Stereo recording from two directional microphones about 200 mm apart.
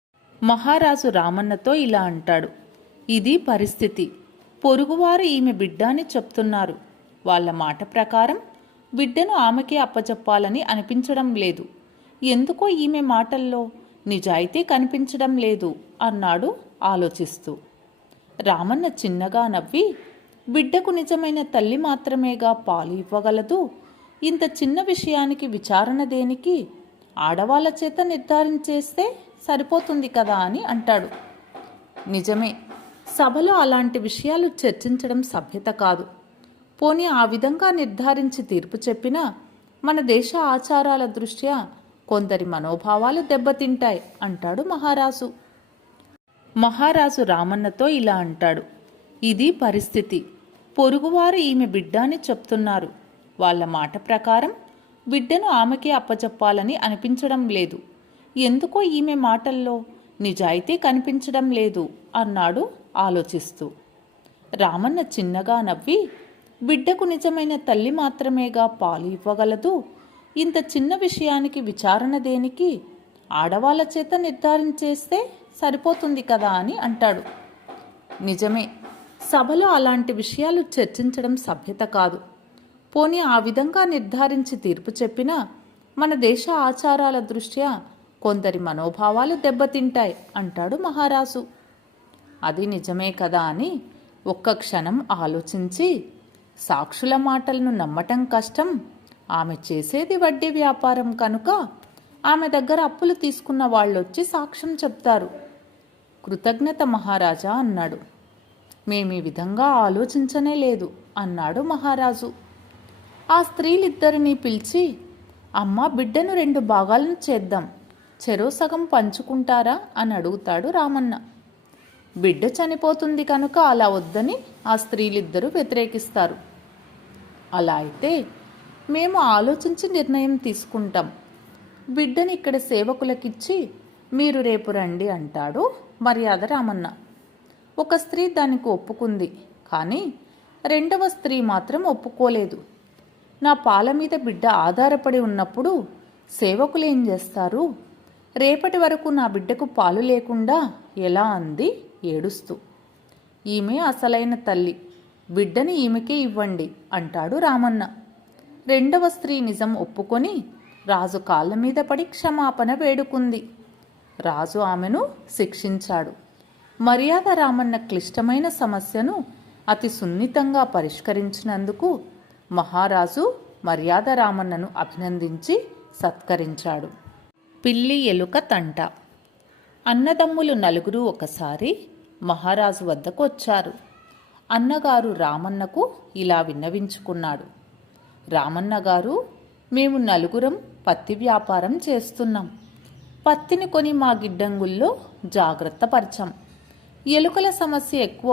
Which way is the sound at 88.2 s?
25° left (ahead or behind).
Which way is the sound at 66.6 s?
25° left (ahead or behind).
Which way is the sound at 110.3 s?
25° left (ahead or behind).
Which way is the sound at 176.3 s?
25° left (ahead or behind).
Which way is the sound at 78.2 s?
20° left (ahead or behind).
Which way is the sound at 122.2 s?
20° left (ahead or behind).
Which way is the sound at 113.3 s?
25° left (ahead or behind).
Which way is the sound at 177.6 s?
35° left (ahead or behind).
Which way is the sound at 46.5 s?
40° left (ahead or behind).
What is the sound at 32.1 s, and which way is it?
A woman's voice, 20° left (ahead or behind).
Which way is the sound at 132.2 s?
20° left (ahead or behind).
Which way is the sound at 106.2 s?
25° left (ahead or behind).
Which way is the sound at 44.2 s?
20° left (ahead or behind).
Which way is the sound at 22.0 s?
25° left (ahead or behind).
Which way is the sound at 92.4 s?
25° left (ahead or behind).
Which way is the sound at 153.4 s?
20° left (ahead or behind).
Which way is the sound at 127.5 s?
25° left (ahead or behind).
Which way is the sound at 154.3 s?
20° left (ahead or behind).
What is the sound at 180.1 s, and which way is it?
A woman's voice, 30° left (ahead or behind).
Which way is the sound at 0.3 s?
40° left (ahead or behind).